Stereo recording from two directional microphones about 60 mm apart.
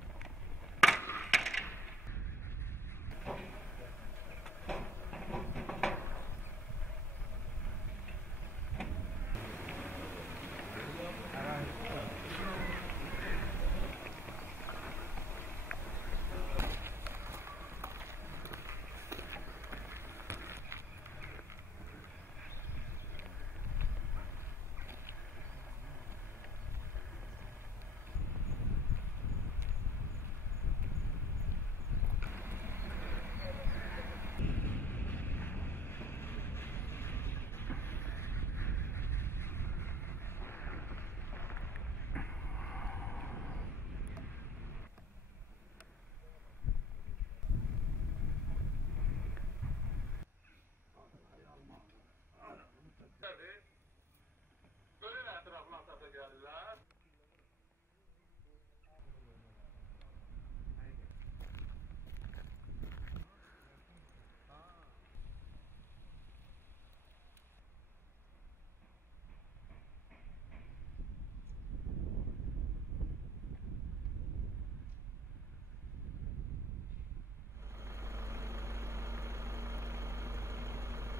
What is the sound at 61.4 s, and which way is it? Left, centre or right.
Vehicle, left.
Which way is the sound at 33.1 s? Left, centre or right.
Right.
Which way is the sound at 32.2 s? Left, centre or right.
Right.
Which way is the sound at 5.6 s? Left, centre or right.
Centre.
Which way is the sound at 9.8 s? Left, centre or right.
Left.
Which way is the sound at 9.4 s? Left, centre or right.
Left.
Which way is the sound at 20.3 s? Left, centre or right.
Right.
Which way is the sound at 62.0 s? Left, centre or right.
Left.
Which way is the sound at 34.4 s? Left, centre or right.
Left.